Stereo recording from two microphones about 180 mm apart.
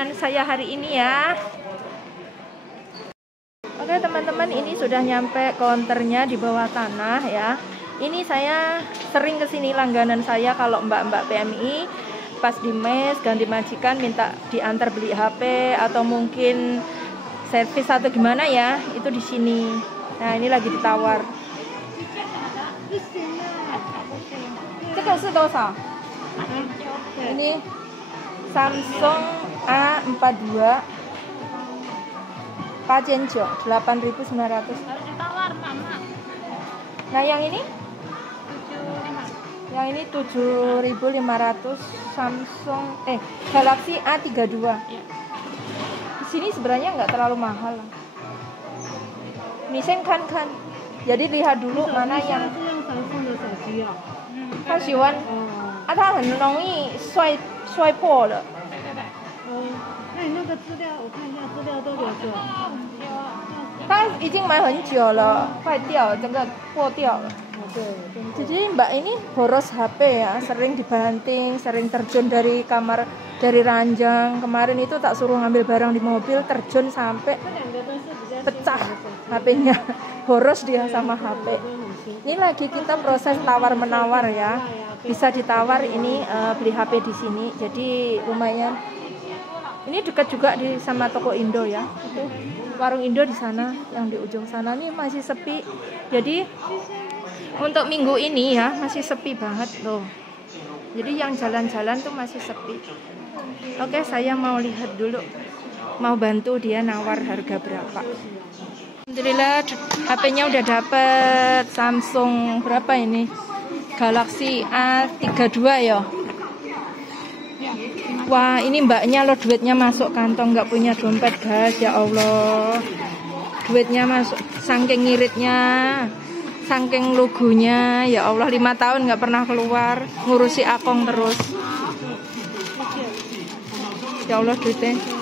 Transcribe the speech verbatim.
saya hari ini ya. Oke teman-teman, ini sudah nyampe konternya di bawah tanah ya. Ini saya sering kesini, langganan saya kalau mbak-mbak P M I pas di mes ganti majikan minta diantar beli H P atau mungkin servis atau gimana ya, itu di sini. Nah ini lagi ditawar. 这个是多少？ Ini Samsung A empat puluh dua Pajenjo delapan ribu sembilan ratus. Harus ditawar, Mama. Nah, yang ini? Yang ini tujuh ribu lima ratus Samsung eh Galaxy A tiga puluh dua. Ya. Di sini sebenarnya nggak terlalu mahal. Nisen kan kan. Jadi lihat dulu mana yang他喜欢啊，他很容易摔摔破了。哦，那你那个资料我看一下，资料都留着。他已经买很久了，坏掉了，整个破掉了。Jadi Mbak ini boros H P ya, sering dibanting, sering terjun dari kamar, dari ranjang. Kemarin itu tak suruh ngambil barang di mobil, terjun sampai pecah H P-nya. Boros dia sama H P. Ini lagi kita proses tawar-menawar ya. Bisa ditawar ini uh, beli H P di sini. Jadi lumayan. Ini dekat juga di sama toko Indo ya. Itu warung Indo di sana yang di ujung sana. Ini masih sepi. Jadi untuk minggu ini ya masih sepi banget loh. Jadi yang jalan-jalan tuh masih sepi. Oke, saya mau lihat dulu. Mau bantu dia nawar harga berapa. Alhamdulillah H P-nya udah dapet. Samsung berapa ini? Galaxy A tiga puluh dua ya. Wah, ini mbaknya loh, duitnya masuk kantong, nggak punya dompet guys. Ya Allah, duitnya masuk, saking ngiritnya, saking lugunya. Ya Allah, lima tahun nggak pernah keluar, ngurusi akong terus. Ya Allah duitnya.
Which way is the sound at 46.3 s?
10° right (ahead or behind).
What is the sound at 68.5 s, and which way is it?
A woman's voice, 20° right (ahead or behind).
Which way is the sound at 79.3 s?
15° right (ahead or behind).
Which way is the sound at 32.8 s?
15° right (ahead or behind).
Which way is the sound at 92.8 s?
5° right (ahead or behind).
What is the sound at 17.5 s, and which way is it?
A woman's voice, 5° right (ahead or behind).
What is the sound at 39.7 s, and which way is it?
Speech, 10° right (ahead or behind).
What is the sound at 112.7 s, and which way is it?
A woman's voice, centre (ahead or behind).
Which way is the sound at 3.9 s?
10° right (ahead or behind).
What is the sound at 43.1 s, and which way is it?
Speech, 10° right (ahead or behind).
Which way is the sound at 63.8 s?
10° right (ahead or behind).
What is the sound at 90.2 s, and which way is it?
A woman's voice, 10° right (ahead or behind).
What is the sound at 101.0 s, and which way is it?
Speech, 5° left (ahead or behind).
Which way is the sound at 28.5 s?
10° right (ahead or behind).